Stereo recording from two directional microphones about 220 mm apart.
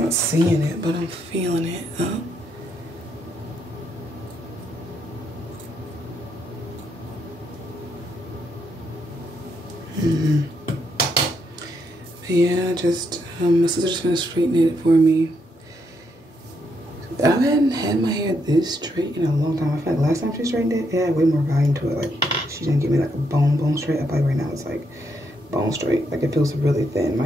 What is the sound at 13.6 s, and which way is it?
Speech, 20° right (ahead or behind).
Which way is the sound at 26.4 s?
15° right (ahead or behind).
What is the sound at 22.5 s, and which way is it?
Speech, 15° right (ahead or behind).